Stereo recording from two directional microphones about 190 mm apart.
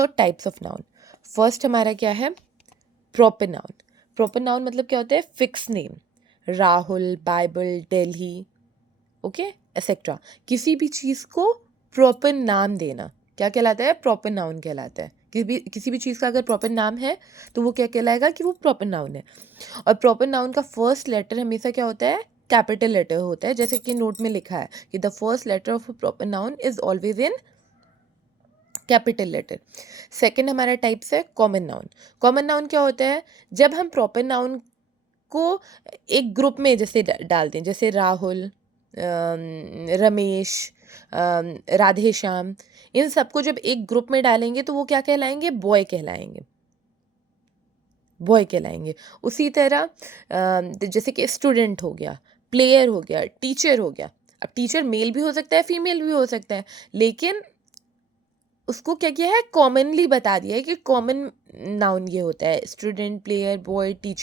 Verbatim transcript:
तो types of noun, first हमारा क्या है, प्रॉपर नाउन। प्रॉपर नाउन मतलब क्या होता है, fix name, Rahul, Bible, Delhi, okay etcetera. किसी भी चीज़ को प्रॉपर नाम देना क्या कहलाता है, प्रॉपर नाउन कहलाता है। किसी भी किसी भी चीज़ का अगर प्रॉपर नाम है तो वो क्या कहलाएगा कि वो प्रॉपर नाउन है। और प्रॉपर नाउन का फर्स्ट लेटर हमेशा क्या होता है, कैपिटल लेटर होता है, जैसे कि नोट में लिखा है कि the first letter of a proper noun is always in capital letter. Second हमारा टाइप्स है कॉमन नाउन। कॉमन नाउन क्या होता है, जब हम प्रॉपर नाउन को एक ग्रुप में जैसे डालते हैं, जैसे राहुल, रमेश, राधे श्याम, इन सबको जब एक ग्रुप में डालेंगे तो वो क्या कहलाएंगे, बॉय कहलाएंगे, बॉय कहलाएंगे। उसी तरह जैसे कि स्टूडेंट हो गया, प्लेयर हो गया, टीचर हो गया। अब टीचर मेल भी हो सकता है, फीमेल भी हो सकता है, लेकिन उसको क्या किया है, कॉमनली बता दिया है कि कॉमन नाउन ये होता है, स्टूडेंट, प्लेयर, बॉय, टीचर।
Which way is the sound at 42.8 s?
20° right (ahead or behind).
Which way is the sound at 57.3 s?
10° right (ahead or behind).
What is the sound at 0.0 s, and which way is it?
A woman's voice, 25° right (ahead or behind).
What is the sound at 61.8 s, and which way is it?
A woman's voice, 20° right (ahead or behind).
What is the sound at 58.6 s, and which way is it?
A woman's voice, 15° right (ahead or behind).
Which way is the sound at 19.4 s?
15° right (ahead or behind).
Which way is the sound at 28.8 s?
20° right (ahead or behind).